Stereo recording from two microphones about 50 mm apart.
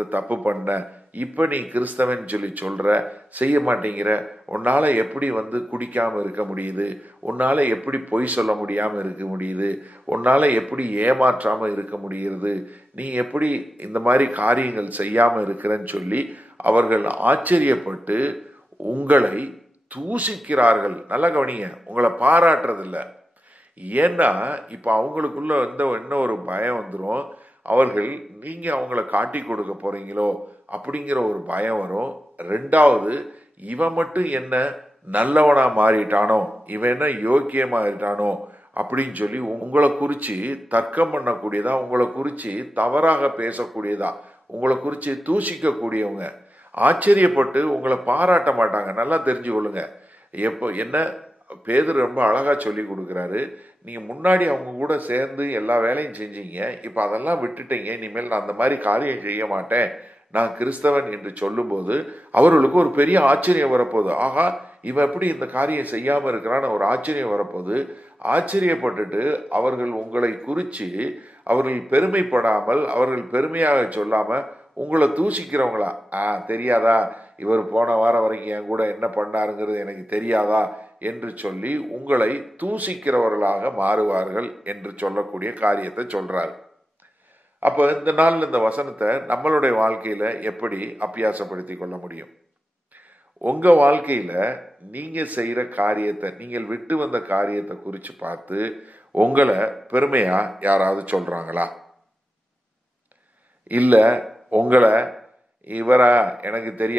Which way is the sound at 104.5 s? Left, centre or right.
Right.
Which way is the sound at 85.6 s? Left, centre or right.
Right.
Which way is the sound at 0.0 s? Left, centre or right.
Right.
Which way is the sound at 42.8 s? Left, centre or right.
Right.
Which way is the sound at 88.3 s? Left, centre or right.
Right.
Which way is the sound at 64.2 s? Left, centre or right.
Right.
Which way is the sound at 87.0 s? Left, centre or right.
Right.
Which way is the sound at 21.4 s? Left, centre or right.
Right.